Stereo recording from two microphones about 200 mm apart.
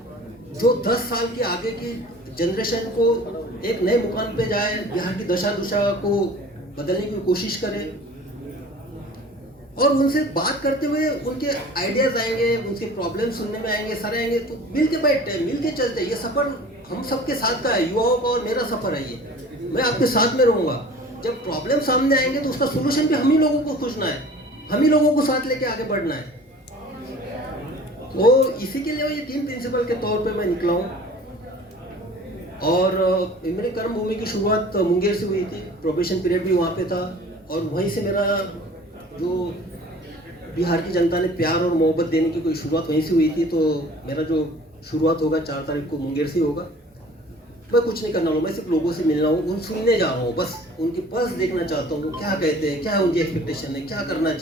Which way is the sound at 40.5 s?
50° left (ahead or behind).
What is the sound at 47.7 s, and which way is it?
Speech, 50° left (ahead or behind).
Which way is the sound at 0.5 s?
50° left (ahead or behind).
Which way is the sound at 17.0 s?
45° left (ahead or behind).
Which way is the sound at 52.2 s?
50° left (ahead or behind).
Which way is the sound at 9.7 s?
45° left (ahead or behind).